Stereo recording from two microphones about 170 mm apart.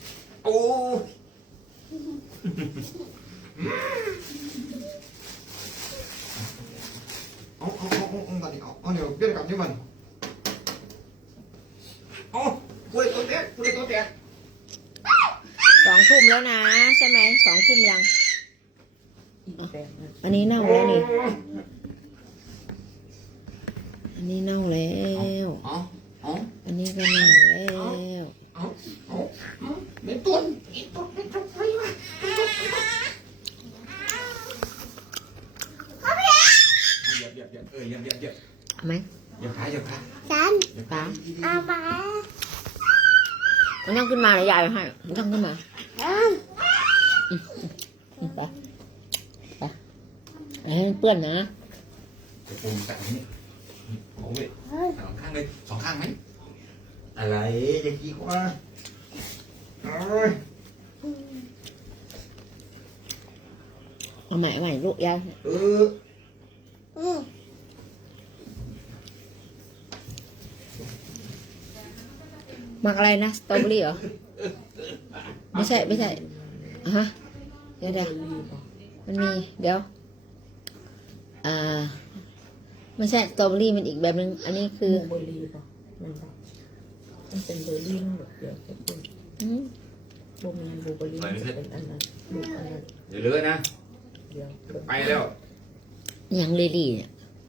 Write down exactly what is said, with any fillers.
โอ้เอาเอาเอาเอาตอนนี้เอาเอาเดี๋ยวเปลี่ยนกับนี่มันโอ้คุยตัวเด็กคุยตัวเด็กสองทุ่มแล้วนะใช่ไหมสองทุ่มยังอันนี้เน่าแล้วนี่อันนี้เน่าแล้วอันนี้ก็เน่าแล้วไม่ตุนไม่ตุนไม่ตุนไม่ว่าเหยียบเหยียบเหยียบเออเหยียบเหยียบเหยียบไหมเหยียบขาเหยียบขาจันเหยียบขาเอาไปมันนั่งขึ้นมาเลยยายให้มันนั่งขึ้นมาไปไปไปให้เปื้อนนะจะปูใส่นี่โอ้ยสองข้างเลยสองข้างไหมอะไรจะขี้กว่าเอาใหม่ใหม่ลูกยายเออมักอะไรนะสตรอเบอรี่เหรอไม่ใช่ไม่ใช่ฮะเดี๋ยวเดี๋ยวมันมีเดี๋ยวอ่าไม่ใช่สตรอเบอรี่มันอีกแบบนึงอันนี้คือเบอร์รี่ป่ะมันเป็นเบอร์รี่แบบเดียวกันอืมโบมีนเบอร์รี่เป็นอันนั้นลูกอันนั้นเดี๋ยวเลยนะไปแล้วยังเลดี้เนี่ย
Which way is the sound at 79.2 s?
35° left (ahead or behind).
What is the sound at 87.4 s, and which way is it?
A woman's voice, 35° left (ahead or behind).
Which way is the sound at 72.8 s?
30° left (ahead or behind).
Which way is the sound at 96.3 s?
30° left (ahead or behind).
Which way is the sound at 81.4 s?
30° left (ahead or behind).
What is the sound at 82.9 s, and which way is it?
A woman's voice, 30° left (ahead or behind).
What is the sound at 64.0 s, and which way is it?
Speech, 40° left (ahead or behind).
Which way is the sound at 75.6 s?
30° left (ahead or behind).